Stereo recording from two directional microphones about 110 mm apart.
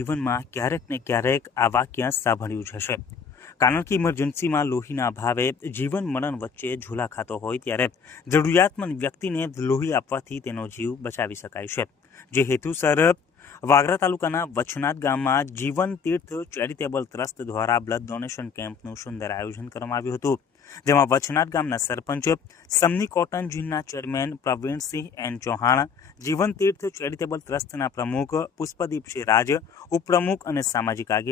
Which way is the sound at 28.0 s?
15° left (ahead or behind).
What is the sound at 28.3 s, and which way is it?
Speech, 30° left (ahead or behind).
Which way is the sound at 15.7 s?
20° left (ahead or behind).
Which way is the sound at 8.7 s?
10° left (ahead or behind).